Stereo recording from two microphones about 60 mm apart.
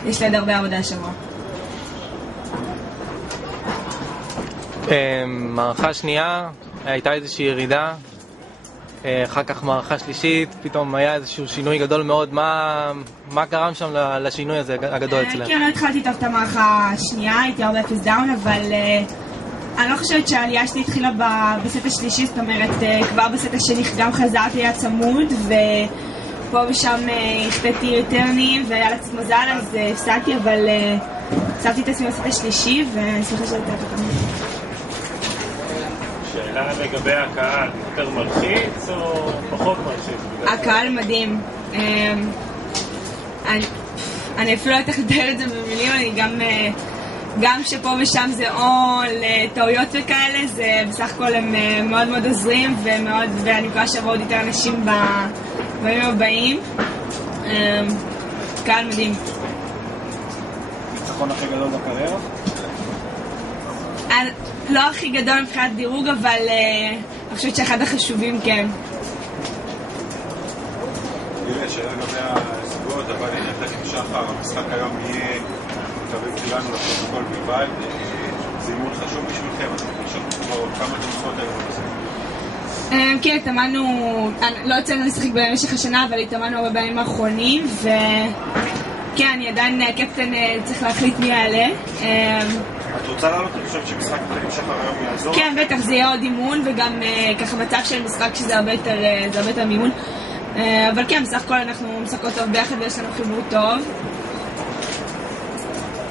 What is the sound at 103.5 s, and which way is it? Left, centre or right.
A man's voice, centre.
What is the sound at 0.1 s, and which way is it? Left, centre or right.
A man's voice, centre.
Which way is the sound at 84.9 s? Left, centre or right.
Centre.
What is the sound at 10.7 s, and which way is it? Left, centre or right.
Speech, centre.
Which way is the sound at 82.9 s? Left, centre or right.
Centre.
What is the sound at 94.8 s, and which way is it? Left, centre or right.
A man's voice, centre.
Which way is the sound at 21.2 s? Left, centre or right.
Centre.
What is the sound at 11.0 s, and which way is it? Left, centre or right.
A man's voice, centre.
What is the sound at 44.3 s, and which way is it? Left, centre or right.
Speech, centre.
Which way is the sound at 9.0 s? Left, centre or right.
Centre.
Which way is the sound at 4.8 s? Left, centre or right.
Centre.